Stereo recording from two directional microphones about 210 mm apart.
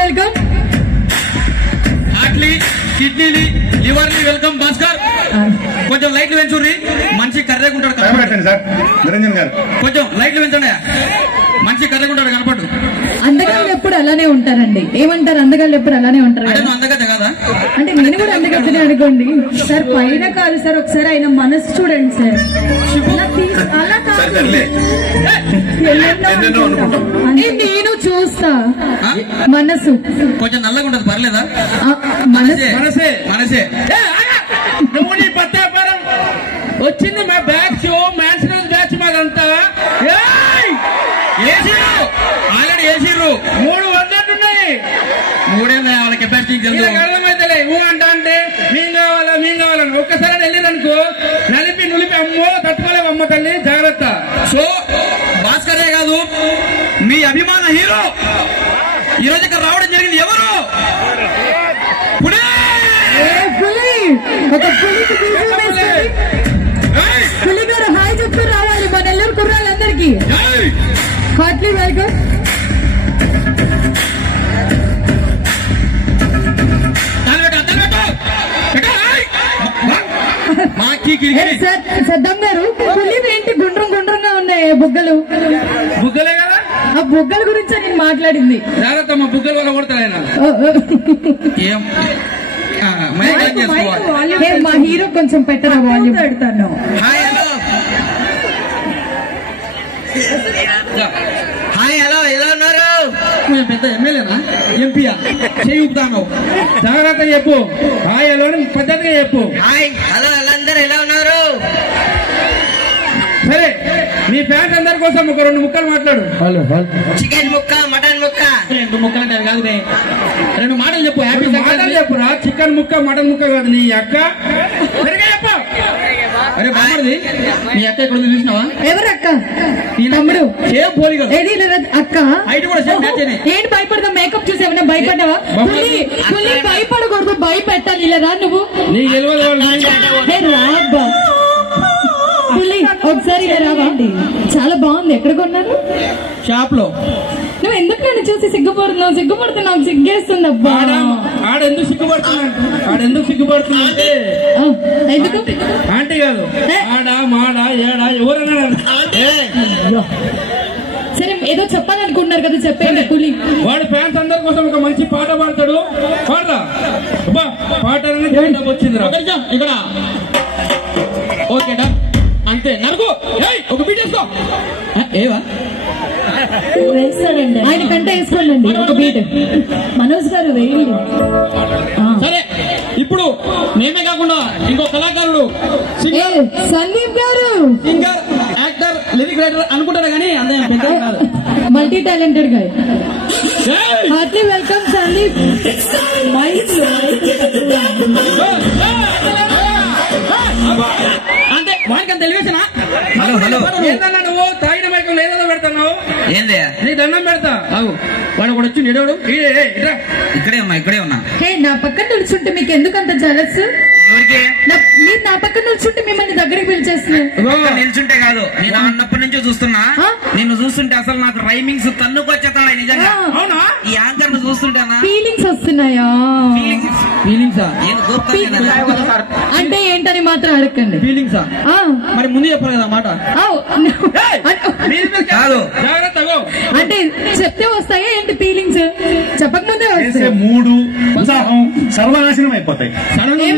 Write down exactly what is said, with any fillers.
Welcome Hartley kidney liver welcome Bhaskar కొంచెం లైట్లు పెంచుర్రి మంచి కర్రేకుంటాడు కనపడండి సార్ నిరంజన్ గారు కొంచెం లైట్లు పెంచండి మంచి కర్రేకుంటాడు కనపడు అందగాళ్ళు ఎప్పుడు అలానే ఉంటారండి ఏమంటారు అందగాళ్ళు ఎప్పుడు అలానే ఉంటారు అందగత కదా అంటే నేను కూడా అందగతనే అనుకోండి సార్ పైన కాదు సార్ ఒకసారి ఆయన మనసు చూడండి సార్ అలా కాదు నేను చూస్తా మనసు కొంచెం నల్లగా ఉంటది పర్లేదా మనసే మనసే మనసే వచ్చింది మా బ్యాచ్ మ్యాన్షనల్ బ్యాచ్ మాదంతా ఏసీరు ఆల్రెడీ ఏసీరు మూడు వందలున్నాయి మూడేళ్ళ వాళ్ళ కెపాసిటీ అర్థమైతే ఊ అంట అంటే మేం కావాలా మేం కావాలని ఒక్కసారి వెళ్ళిరనుకో నలిపి నులిపి అమ్మో తట్టుకోలేవు అమ్మ తల్లి జాగ్రత్త. సో భాస్కరే కాదు మీ అభిమాన హీరో ఈ రోజు ఇక్కడ రావడం జరిగింది ఎవరు పులి గారు హాయ్ చెప్తూ రావాలి మన నెల్లూరు కుర్రాళ్ళందరికీ హార్ట్లీ వెల్కమ్. సద్దం గారు పులి ఏంటి గుండ్రం గుండ్రంగా ఉన్నాయి బుగ్గలు బుగ్గలే కదా ఆ బుగ్గల గురించి నేను మాట్లాడింది జాగ్రత్త మా బుగ్గల వల్ల కొడతారు ఆయన మా హీరో కొంచెం పెట్టరా వాల్యూమ్ పెడతాను. హాయ్ హలో హాయ్ హలో ఎలా ఉన్నారు కొంచెం పెద్ద ఎమ్మెల్యేనా ఎంపీయా చేయుతాను జాగ్రత్త చెప్పు హాయ్ హలో పద్ధతిగా చెప్పు హాయ్ హలో అందరూ ఎలా ఉన్నారు సరే మీ ఫ్యాన్స్ అందరి కోసం ఒక రెండు ముక్కలు మాట్లాడు హలో చికెన్ ముక్క మటన్ ముక్క రెండు ముక్కలు అంటే కాదు రెండు మాటలు చెప్పు హ్యాపీ మాటలు చెప్పురా చికెన్ ముక్క మటన్ ముక్క కాదు నీ అక్క చెప్పు అరే బాగుంది నీ అక్క ఇక్కడ చూసినావా ఎవరు అక్క తమ్ముడు సేమ్ పోలిగా ఏది అక్క హైట్ కూడా సేమ్ మ్యాచ్ ఏంటి భయపడదా మేకప్ చూసి ఏమైనా భయపడ్డావా పులి పులి భయపడకూడదు భయపెట్టాలి ఇలా రా నువ్వు నీ రాబ్బా పులి ఒకసారి రావండి చాలా బాగుంది ఎక్కడ కొన్నారు షాప్ లో నువ్వు ఎందుకు నన్ను చూసి సిగ్గుపడుతున్నావు సిగ్గుపడితే నాకు సిగ్గేస్తుంది అబ్బా ఆడెందుకు సిగ్గుపడుతున్నా ఆడెందుకు సిగ్గుపడుతున్నా అంటే ఎందుకు ఆంటీ కాదు ఆడ మాడ ఏడా ఎవరన్నా సరే ఏదో చెప్పాలనుకుంటున్నారు కదా చెప్పండి పులి వాడు ఫ్యాన్స్ అందరి కోసం ఒక మంచి పాట పాడతాడు పాడరా అబ్బా పాట వచ్చిందిరా ఇక్కడ ఓకేనా అంతే నరుకు ఒక బీట్ వేసుకో ఏవా వేస్తాడండి ఆయన కంటే వేసుకోండి ఒక బీట్ మనోజ్ గారు వేయండి సరే ఇప్పుడు మేమే కాకుండా ఇంకో కళాకారుడు సందీప్ గారు సింగర్ యాక్టర్ లిరిక్ రైటర్ అనుకుంటారు కానీ అంతే పెద్ద కాదు మల్టీ టాలెంటెడ్ గా హార్ట్లీ వెల్కమ్ సందీప్ మైక్ అంటే వాడికి అంత తెలివేసినా హలో హలో ఏందన్నా నువ్వు తాగిన మైకం లేదో పెడతావు ఏందే నీ దండం పెడతా అవు వాడు కూడా వచ్చి నిడవడు ఇక్కడే ఉన్నా ఇక్కడే ఉన్నా హే నా పక్కన నిల్చుంటే మీకు ఎందుకు అంత జలస్ మీరు నా పక్కన నిల్చుంటే మిమ్మల్ని దగ్గరికి పిలిచేస్తున్నా నిల్చుంటే కాదు నేను అన్నప్పటి నుంచి చూస్తున్నా నిన్ను చూస్తుంటే అసలు నాకు రైమింగ్స్ కన్నుకొచ్చేస్తాడు నిజంగా అవునా ఈ యాంకర్ ను చూస్తుంటానా ఫీలింగ్స్ వస్తున్నాయా ఫీలింగ్స్ అంటే ఏంటని మాత్రం అడగండి ఫీలింగ్సా మరి ముందు చెప్పాలి కదా మాట అంటే చెప్తే వస్తాయా ఏంటి ఫీలింగ్స్ చెప్పకముందే వస్తాయి మూడు ఉత్సాహం సర్వనాశనం అయిపోతాయి.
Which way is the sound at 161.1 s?
30° left (ahead or behind).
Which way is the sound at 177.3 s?
30° left (ahead or behind).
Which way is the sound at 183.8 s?
25° left (ahead or behind).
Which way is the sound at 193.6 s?
30° left (ahead or behind).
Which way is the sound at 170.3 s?
30° left (ahead or behind).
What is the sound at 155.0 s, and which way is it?
A woman's voice, 35° left (ahead or behind).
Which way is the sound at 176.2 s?
50° right (ahead or behind).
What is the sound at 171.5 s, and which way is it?
Speech, 30° left (ahead or behind).